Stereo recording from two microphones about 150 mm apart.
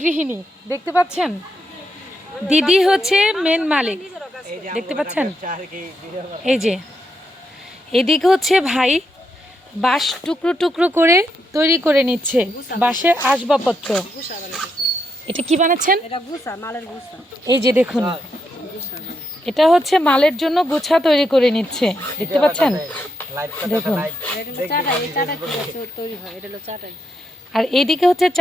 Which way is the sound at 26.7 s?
50° right (ahead or behind).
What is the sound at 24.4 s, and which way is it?
Speech, 80° left.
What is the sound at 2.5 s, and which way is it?
A woman's voice, 5° right (ahead or behind).